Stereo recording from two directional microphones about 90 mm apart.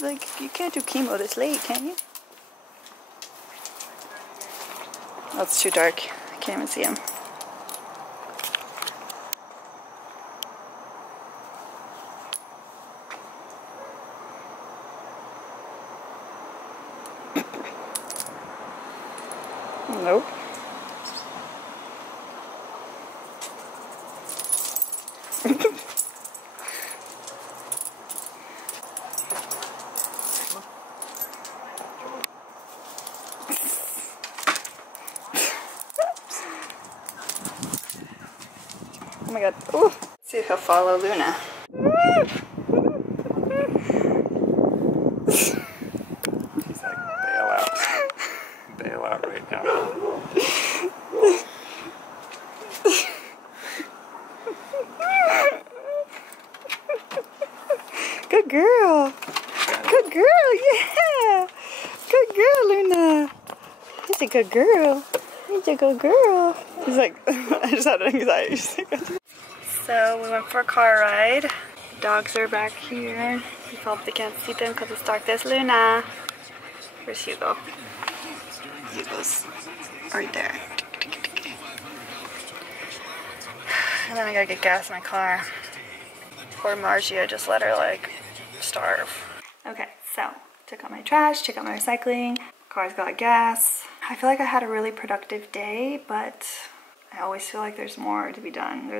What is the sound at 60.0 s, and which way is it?
Speech, 20° right (ahead or behind).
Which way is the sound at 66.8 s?
20° right (ahead or behind).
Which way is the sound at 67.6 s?
5° left (ahead or behind).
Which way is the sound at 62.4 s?
5° left (ahead or behind).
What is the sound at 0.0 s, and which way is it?
Speech, 5° right (ahead or behind).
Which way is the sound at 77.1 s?
15° right (ahead or behind).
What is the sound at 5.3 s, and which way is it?
Speech, centre (ahead or behind).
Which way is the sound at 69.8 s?
15° right (ahead or behind).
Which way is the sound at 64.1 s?
20° right (ahead or behind).